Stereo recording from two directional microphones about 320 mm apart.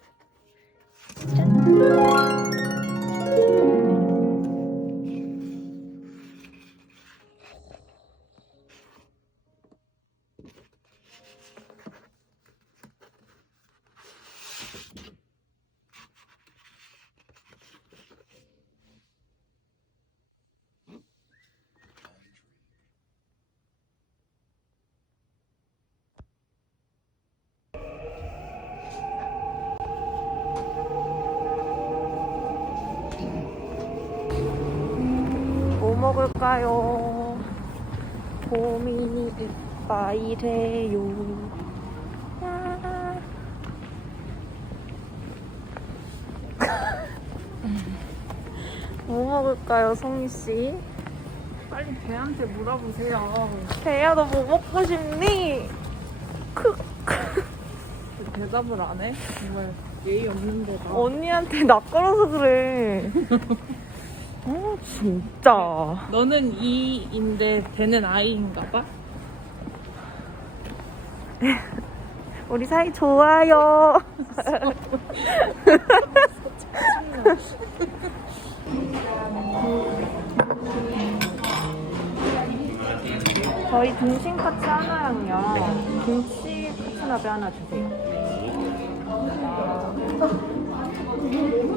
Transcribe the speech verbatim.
뭐 먹을까요? 고민이 이빠이 돼요. 뭐 먹을까요, 송이씨? 빨리 배한테 물어보세요. 배야, 너 뭐 먹고 싶니? 대답을 안 해? 정말 예의 없는 데다. 언니한테 낯가려서 그래. 어, 진짜. 너는 이인데 배는 아이인가 봐? 우리 사이 좋아요. 저희 등심 카츠 하나랑요, 김치 카츠나베 하나 주세요.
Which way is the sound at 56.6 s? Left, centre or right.
Centre.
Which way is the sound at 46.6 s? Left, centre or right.
Centre.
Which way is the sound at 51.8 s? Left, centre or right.
Centre.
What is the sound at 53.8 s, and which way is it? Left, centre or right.
Speech, centre.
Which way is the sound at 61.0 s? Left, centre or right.
Centre.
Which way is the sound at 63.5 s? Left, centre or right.
Centre.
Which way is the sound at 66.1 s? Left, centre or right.
Centre.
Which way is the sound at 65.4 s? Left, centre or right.
Centre.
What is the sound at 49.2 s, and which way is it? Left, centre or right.
Speech, centre.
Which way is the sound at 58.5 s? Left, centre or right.
Centre.